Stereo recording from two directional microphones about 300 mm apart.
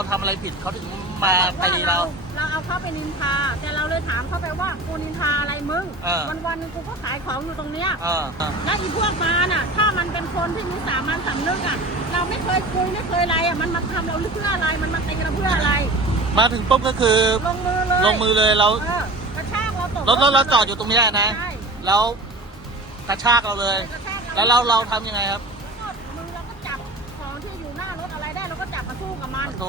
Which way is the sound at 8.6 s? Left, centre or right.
Centre.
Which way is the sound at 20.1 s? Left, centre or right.
Centre.